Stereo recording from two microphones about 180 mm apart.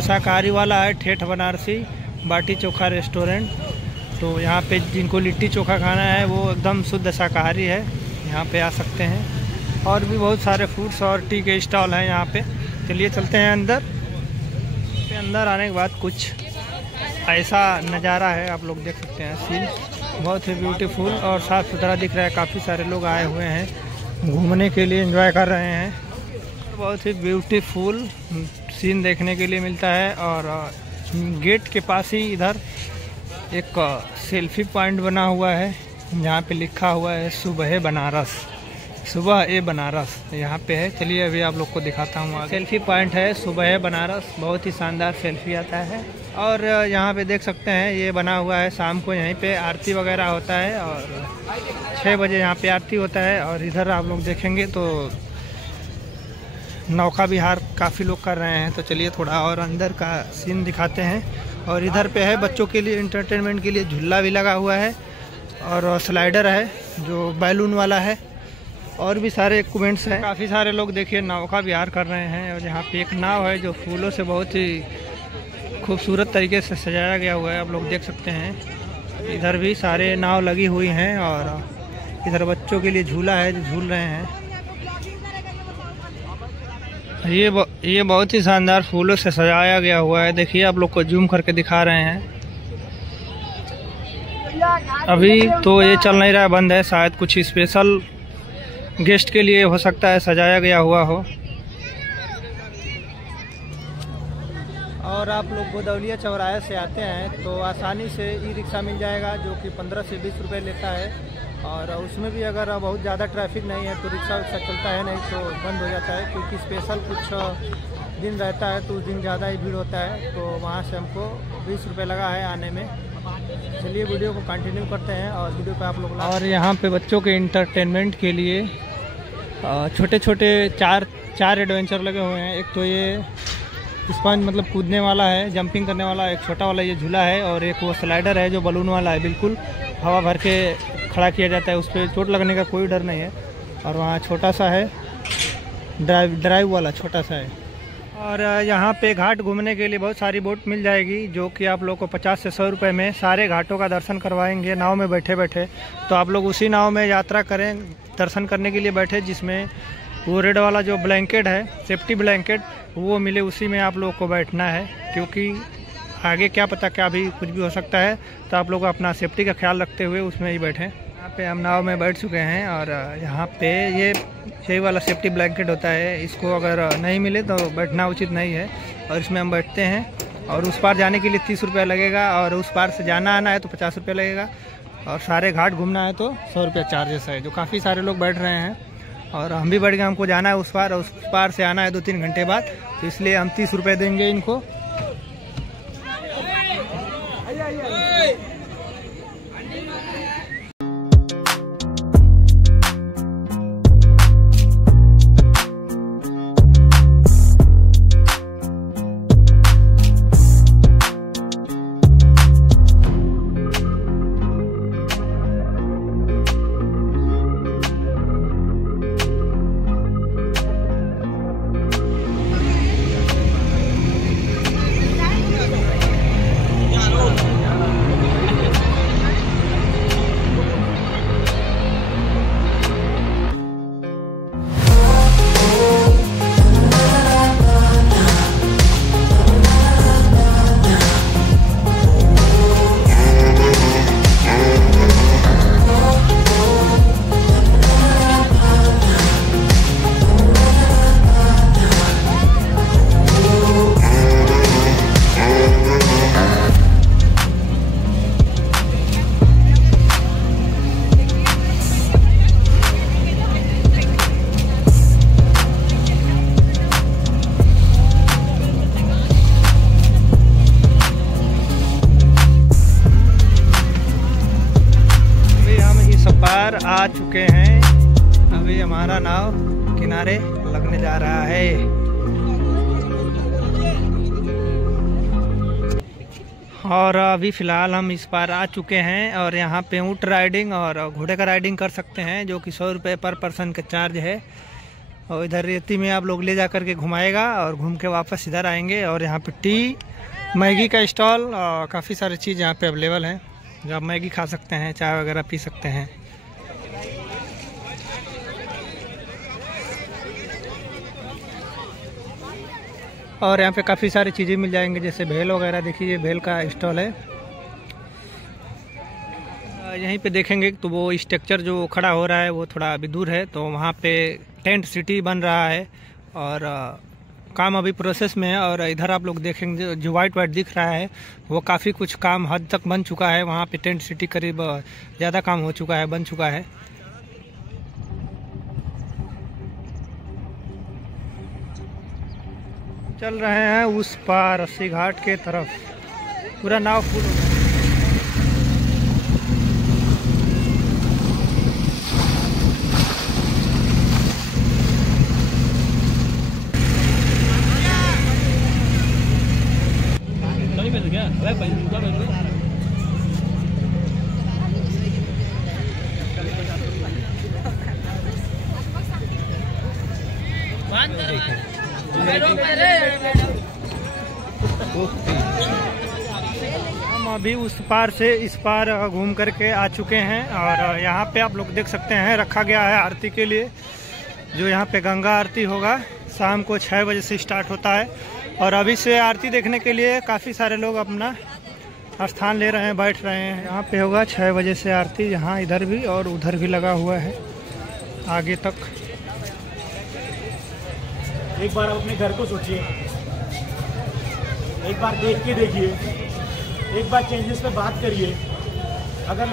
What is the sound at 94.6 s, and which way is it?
Speech, 5° left (ahead or behind).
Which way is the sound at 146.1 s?
10° right (ahead or behind).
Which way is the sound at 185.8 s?
25° left (ahead or behind).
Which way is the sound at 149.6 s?
Centre (ahead or behind).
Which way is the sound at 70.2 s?
Centre (ahead or behind).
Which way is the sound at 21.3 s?
10° right (ahead or behind).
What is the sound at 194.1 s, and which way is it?
Speech, 30° left (ahead or behind).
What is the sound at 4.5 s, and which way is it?
Speech, 5° right (ahead or behind).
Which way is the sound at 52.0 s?
Centre (ahead or behind).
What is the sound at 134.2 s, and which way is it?
A man's voice, 10° left (ahead or behind).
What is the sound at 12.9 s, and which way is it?
Speech, 5° right (ahead or behind).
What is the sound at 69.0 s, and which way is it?
A man's voice, 5° right (ahead or behind).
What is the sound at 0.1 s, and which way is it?
Speech, 5° right (ahead or behind).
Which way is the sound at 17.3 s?
Centre (ahead or behind).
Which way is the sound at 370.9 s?
85° left.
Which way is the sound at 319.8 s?
Centre (ahead or behind).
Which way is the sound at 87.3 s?
Centre (ahead or behind).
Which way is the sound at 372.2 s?
65° left (ahead or behind).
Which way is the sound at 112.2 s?
10° left (ahead or behind).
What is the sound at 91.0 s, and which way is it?
Speech, centre (ahead or behind).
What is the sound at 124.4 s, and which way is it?
Speech, 15° left (ahead or behind).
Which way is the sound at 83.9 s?
5° left (ahead or behind).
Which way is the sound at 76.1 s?
Centre (ahead or behind).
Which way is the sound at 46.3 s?
Centre (ahead or behind).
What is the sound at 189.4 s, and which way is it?
A man's voice, 5° left (ahead or behind).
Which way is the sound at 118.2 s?
15° left (ahead or behind).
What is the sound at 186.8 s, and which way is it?
A man's voice, 5° left (ahead or behind).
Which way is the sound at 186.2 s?
45° left (ahead or behind).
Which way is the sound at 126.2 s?
5° right (ahead or behind).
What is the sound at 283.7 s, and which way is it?
Music, 50° left (ahead or behind).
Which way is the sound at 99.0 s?
Centre (ahead or behind).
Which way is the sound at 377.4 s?
5° left (ahead or behind).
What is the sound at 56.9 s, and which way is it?
A man's voice, 5° right (ahead or behind).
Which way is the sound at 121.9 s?
10° left (ahead or behind).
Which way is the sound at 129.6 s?
10° right (ahead or behind).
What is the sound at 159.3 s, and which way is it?
Speech, 5° left (ahead or behind).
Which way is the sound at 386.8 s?
10° left (ahead or behind).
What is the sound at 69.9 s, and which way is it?
Speech, 15° left (ahead or behind).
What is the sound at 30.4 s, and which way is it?
Speech, 5° right (ahead or behind).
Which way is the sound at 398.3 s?
Centre (ahead or behind).